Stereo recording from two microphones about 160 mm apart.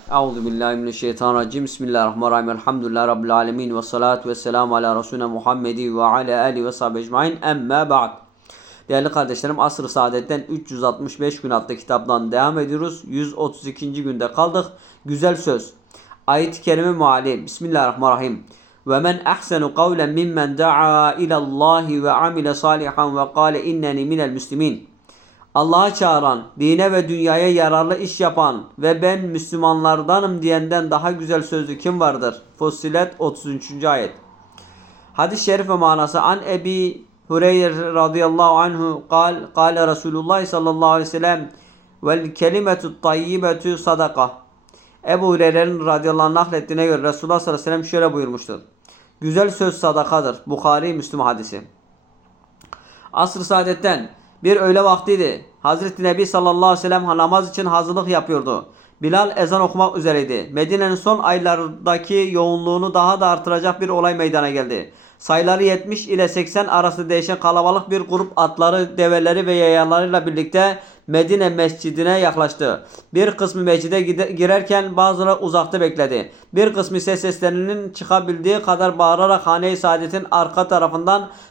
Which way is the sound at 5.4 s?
20° left (ahead or behind).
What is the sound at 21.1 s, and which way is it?
A man's voice, 15° left (ahead or behind).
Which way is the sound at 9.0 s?
20° left (ahead or behind).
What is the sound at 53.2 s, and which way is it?
A man's voice, 20° left (ahead or behind).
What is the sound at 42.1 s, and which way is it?
A man's voice, 15° left (ahead or behind).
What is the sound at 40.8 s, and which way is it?
A man's voice, 15° left (ahead or behind).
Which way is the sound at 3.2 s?
20° left (ahead or behind).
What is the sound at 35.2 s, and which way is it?
A man's voice, 15° left (ahead or behind).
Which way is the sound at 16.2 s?
20° left (ahead or behind).